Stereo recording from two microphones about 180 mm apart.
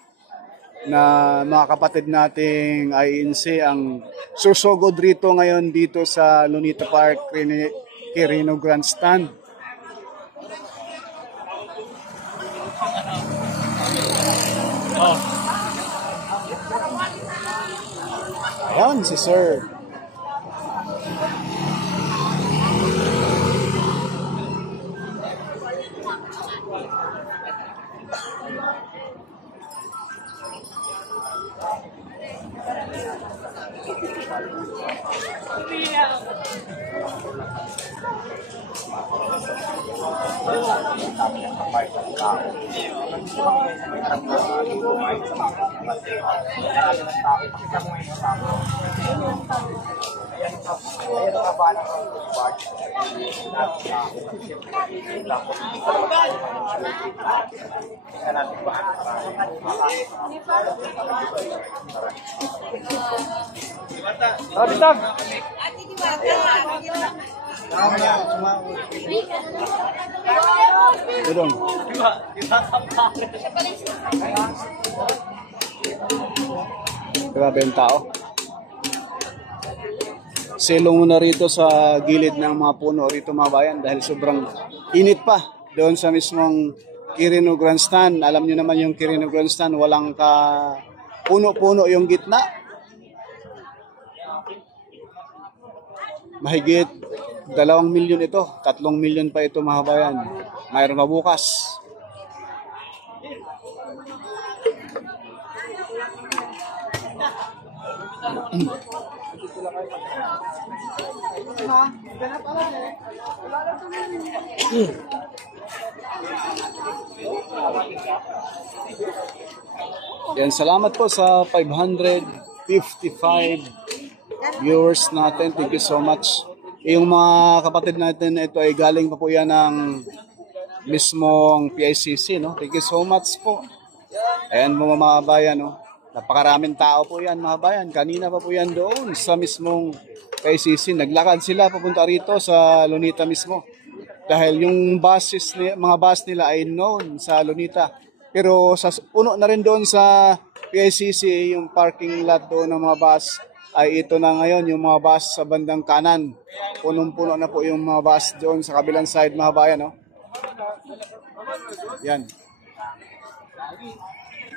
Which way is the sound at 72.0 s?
60° right (ahead or behind).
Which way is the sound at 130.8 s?
40° right (ahead or behind).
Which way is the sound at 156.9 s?
50° right (ahead or behind).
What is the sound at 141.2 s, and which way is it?
A man's voice, 45° right (ahead or behind).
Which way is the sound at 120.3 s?
30° right (ahead or behind).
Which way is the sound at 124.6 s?
40° right (ahead or behind).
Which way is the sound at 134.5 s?
45° right (ahead or behind).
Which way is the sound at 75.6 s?
60° left (ahead or behind).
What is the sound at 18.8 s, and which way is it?
Speech, 30° right (ahead or behind).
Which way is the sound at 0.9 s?
70° right (ahead or behind).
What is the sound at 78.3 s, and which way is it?
Typewriter, 60° left (ahead or behind).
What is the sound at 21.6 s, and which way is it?
Vehicle, 65° left (ahead or behind).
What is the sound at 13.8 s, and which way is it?
Vehicle, 65° left (ahead or behind).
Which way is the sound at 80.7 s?
35° right (ahead or behind).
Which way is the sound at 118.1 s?
40° right (ahead or behind).